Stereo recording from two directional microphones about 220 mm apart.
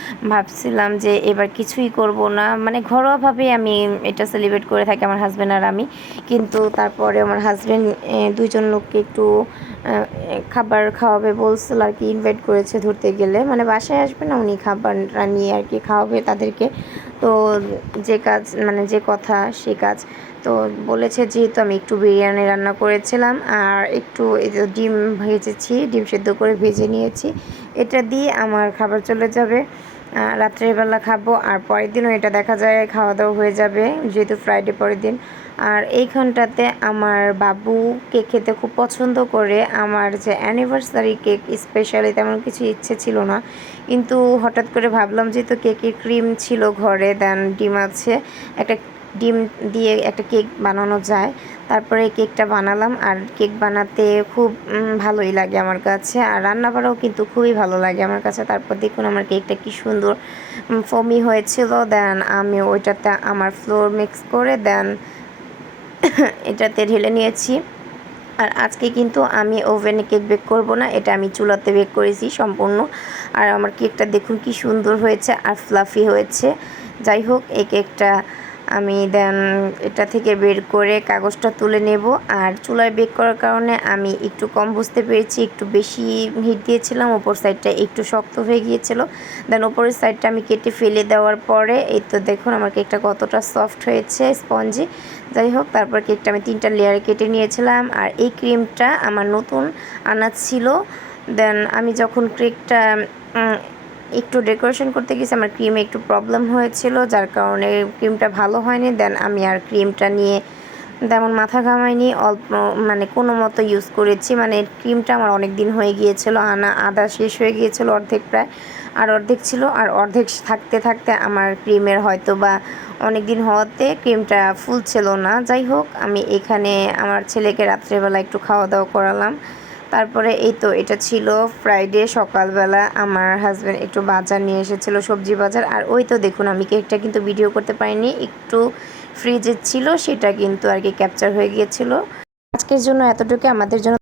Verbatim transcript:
ভাবছিলাম যে এবার কিছুই করব না, মানে ঘরোয়াভাবেই আমি এটা সেলিব্রেট করে থাকি আমার হাজব্যান্ড আর আমি। কিন্তু তারপরে আমার হাজব্যান্ড দুইজন লোককে একটু খাবার খাওয়াবে বলছিল আর কি, ইনভাইট করেছে ধরতে গেলে, মানে বাসায় আসবে না উনি, খাবার নিয়ে আর কি খাওয়াবে তাদেরকে। তো যে কাজ মানে যে কথা সে কাজ, তো বলেছে যেহেতু আমি একটু বিরিয়ানি রান্না করেছিলাম আর একটু ডিম ভেজেছি, ডিম সেদ্ধ করে ভেজে নিয়েছি, এটা দিয়ে আমার খাবার চলে যাবে, রাত্রেবেলা খাবো। আর পরের দিনও এটা দেখা যায় খাওয়া দাওয়া হয়ে যাবে, যেহেতু ফ্রাইডে পরের দিন। আর এইখানটাতে আমার বাবু কেক খেতে খুব পছন্দ করে। আমার যে অ্যানিভার্সারি কেক স্পেশালি তেমন কিছু ইচ্ছে ছিল না, কিন্তু হঠাৎ করে ভাবলাম যেহেতু কেকের ক্রিম ছিল ঘরে, দেন ডিম আছে, একটা ডিম দিয়ে একটা কেক বানানো যায়। তারপরে কেকটা বানালাম, আর কেক বানাতে খুব ভালোই লাগে আমার কাছে, আর রান্না করাও কিন্তু খুবই ভালো লাগে আমার কাছে। তারপর দেখুন আমার কেকটা কি সুন্দর ফমি হয়েছিল। দেন আমি ওইটাতে আমার ফ্লোর মিক্স করে দেন এটাতে ঢেলে নিয়েছি। আর আজকে কিন্তু আমি ওভেনে কেক বেক করব না, এটা আমি চুলাতে বেক করেছি সম্পূর্ণ। আর আমার কেকটা দেখুন কি সুন্দর হয়েছে আর ফ্লাফি হয়েছে। যাই হোক, এই কেকটা আমি দেন এটা থেকে বের করে কাগজটা তুলে নেব। আর চুলায় বেক করার কারণে আমি একটু কম বুঝতে পেরেছি, একটু বেশি হিট দিয়েছিলাম, ওপর সাইডটা একটু শক্ত হয়ে গিয়েছিল। দেন ওপরের সাইডটা আমি কেটে ফেলে দেওয়ার পরে এই তো দেখুন আমার কেকটা কতটা সফট হয়েছে, স্পঞ্জি। যাই হোক, তারপর কেকটা আমি তিনটা লেয়ারে কেটে নিয়েছিলাম। আর এই ক্রিমটা আমার নতুন আনা ছিল। দেন আমি যখন কেকটা একটু ডেকোরেশন করতে গেছি আমার ক্রিমে একটু প্রবলেম হয়েছিল, যার কারণে ক্রিমটা ভালো হয়নি। দেন আমি আর ক্রিমটা নিয়ে তেমন মাথা ঘামাইনি, অল্প মানে কোনো মতো ইউজ করেছি। মানে ক্রিমটা আমার অনেক দিন হয়ে গিয়েছিল আনা, আদা শেষ হয়ে গিয়েছিল অর্ধেক প্রায়, আর অর্ধেক ছিল। আর অর্ধেক থাকতে থাকতে আমার ক্রিমের হয়তো বা অনেক দিন হওয়াতে ক্রিমটা ফুল ছিল না। যাই হোক, আমি এখানে আমার ছেলেকে রাত্রেবেলা একটু খাওয়া দাওয়া করালাম। তারপরে এই তো এটা ছিল ফ্রাইডে সকালবেলা, আমার হাজব্যান্ড একটু বাজার নিয়ে এসেছিলো, সবজি বাজার। আর ওই তো দেখুন আমি কেকটা কিন্তু ভিডিও করতে পারিনি, একটু ফ্রিজে ছিল, সেটা কিন্তু আর কি ক্যাপচার হয়ে গিয়েছিল। আজকের জন্য এতটুকু, আমাদের জন্য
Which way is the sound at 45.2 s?
5° right (ahead or behind).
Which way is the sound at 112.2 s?
40° right (ahead or behind).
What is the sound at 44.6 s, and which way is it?
Speech, 45° right (ahead or behind).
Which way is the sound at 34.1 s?
5° right (ahead or behind).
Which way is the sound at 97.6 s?
40° right (ahead or behind).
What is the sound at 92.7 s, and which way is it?
Speech, 5° right (ahead or behind).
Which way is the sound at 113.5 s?
Centre (ahead or behind).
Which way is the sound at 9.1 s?
30° right (ahead or behind).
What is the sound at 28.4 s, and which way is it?
Speech, 50° right (ahead or behind).